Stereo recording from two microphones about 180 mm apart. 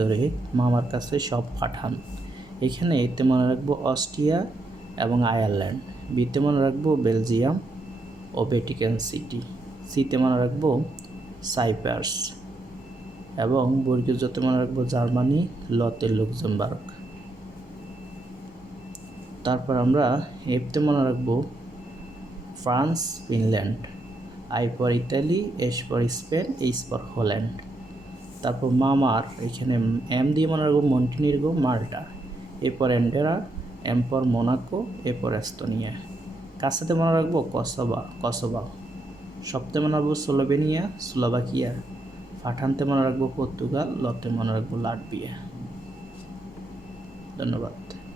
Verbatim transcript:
ধরে মামার কাছে সব পাঠান। এখানে এতে মনে রাখবো অস্ট্রিয়া এবং আয়ারল্যান্ড, বিতে মনে রাখবো বেলজিয়াম ও ভ্যাটিকান সিটি, সিতে মনে রাখবো সাইপ্রাস এবং বর্গীয় জতে মনে রাখবো জার্মানি, লতে লুক্সেমবার্গ। তারপর আমরা এফতে মনে রাখবো ফ্রান্স, ফিনল্যান্ড, আই পর ইতালি, এস পর স্পেন, এইচ পর হল্যান্ড। তারপর মামার এখানে এম দিয়ে মনে রাখবো মন্টিনিগ্রো, মাল্টা, এ পর অ্যান্ডোরা, এম পর মোনাকো, এ পর এস্তোনিয়া। কাছেতে মনে রাখবো কসোভো, কসোভো। সপ্তে মনে রাখবো স্লোভেনিয়া, স্লোভাকিয়া। পাঠানতে মনে রাখবো পর্তুগাল, লতে মনে রাখবো লাটভিয়া। ধন্যবাদ।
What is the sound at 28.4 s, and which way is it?
Speech, 25° right (ahead or behind).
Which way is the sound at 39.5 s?
20° right (ahead or behind).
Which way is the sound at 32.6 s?
25° right (ahead or behind).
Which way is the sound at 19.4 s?
25° right (ahead or behind).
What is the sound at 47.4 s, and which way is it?
Speech, 20° right (ahead or behind).